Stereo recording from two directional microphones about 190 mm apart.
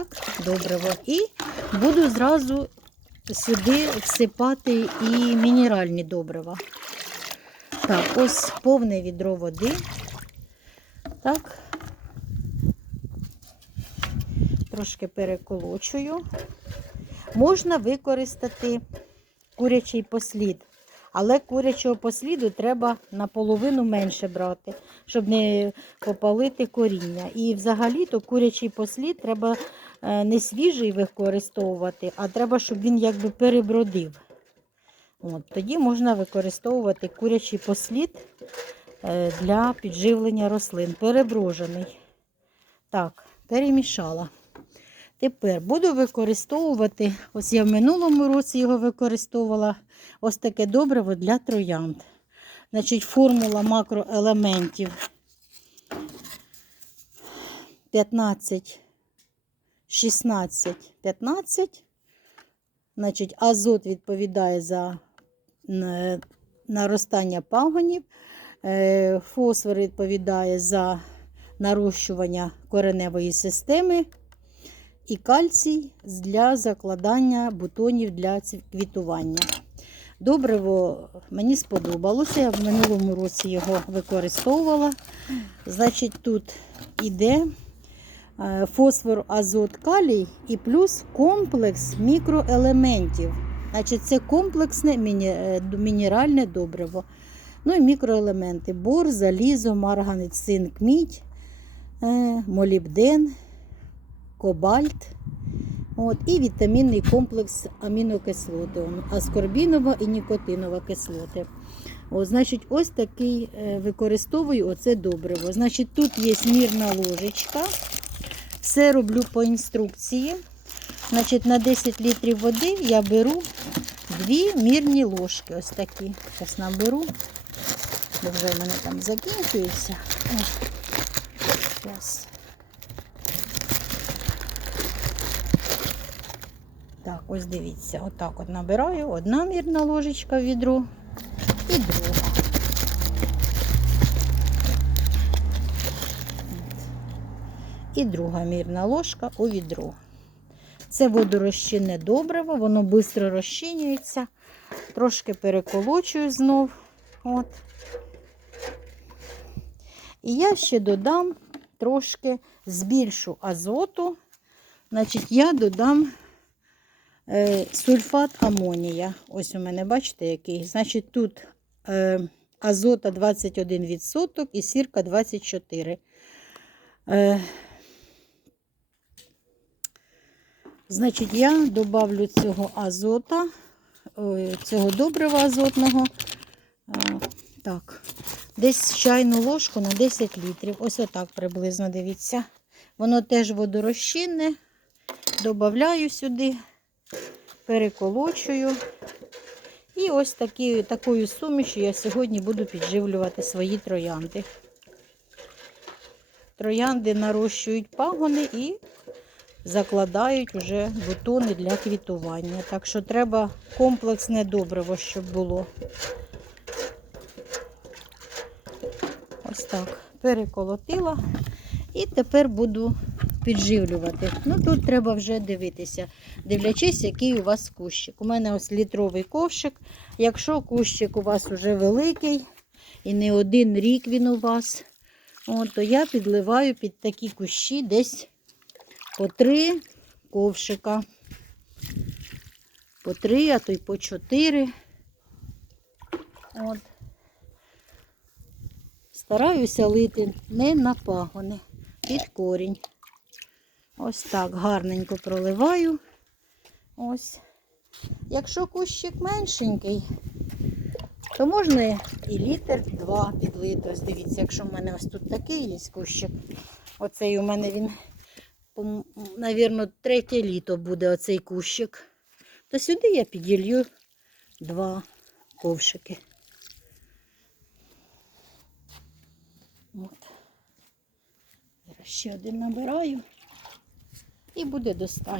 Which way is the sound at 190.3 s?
Centre (ahead or behind).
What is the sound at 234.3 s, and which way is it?
Speech, 20° left (ahead or behind).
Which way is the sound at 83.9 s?
10° right (ahead or behind).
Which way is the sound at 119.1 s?
Centre (ahead or behind).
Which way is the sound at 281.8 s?
35° right (ahead or behind).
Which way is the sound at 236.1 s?
5° left (ahead or behind).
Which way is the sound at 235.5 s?
10° left (ahead or behind).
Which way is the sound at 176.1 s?
10° right (ahead or behind).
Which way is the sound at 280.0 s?
30° right (ahead or behind).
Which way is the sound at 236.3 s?
5° right (ahead or behind).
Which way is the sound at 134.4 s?
30° right (ahead or behind).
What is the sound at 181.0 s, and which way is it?
Speech, 10° right (ahead or behind).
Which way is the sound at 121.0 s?
Centre (ahead or behind).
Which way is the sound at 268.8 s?
Centre (ahead or behind).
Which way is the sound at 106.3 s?
15° right (ahead or behind).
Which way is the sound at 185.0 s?
5° right (ahead or behind).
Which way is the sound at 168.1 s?
5° right (ahead or behind).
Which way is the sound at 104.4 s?
15° right (ahead or behind).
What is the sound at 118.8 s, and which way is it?
Speech, 10° right (ahead or behind).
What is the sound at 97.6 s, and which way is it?
Speech, 10° right (ahead or behind).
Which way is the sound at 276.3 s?
25° left (ahead or behind).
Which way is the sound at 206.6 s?
5° right (ahead or behind).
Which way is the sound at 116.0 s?
45° left (ahead or behind).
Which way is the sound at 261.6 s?
10° right (ahead or behind).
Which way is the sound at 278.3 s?
20° right (ahead or behind).